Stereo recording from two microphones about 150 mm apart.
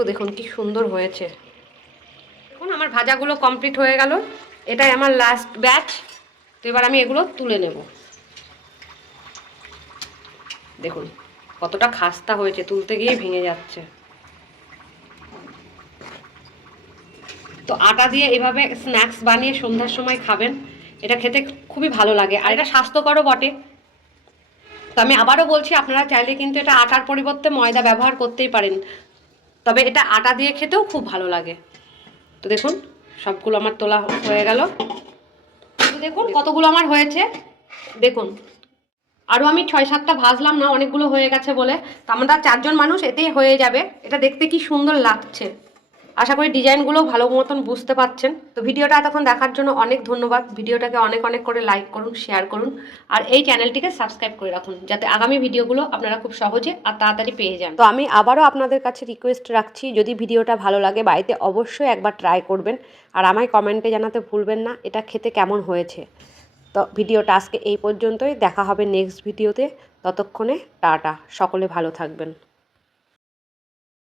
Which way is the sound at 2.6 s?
45° left (ahead or behind).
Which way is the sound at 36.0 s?
55° left (ahead or behind).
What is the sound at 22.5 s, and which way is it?
A woman's voice, 35° left (ahead or behind).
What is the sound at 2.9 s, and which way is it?
A man's voice, 30° left (ahead or behind).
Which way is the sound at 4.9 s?
10° left (ahead or behind).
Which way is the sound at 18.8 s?
50° left (ahead or behind).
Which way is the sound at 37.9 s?
45° left (ahead or behind).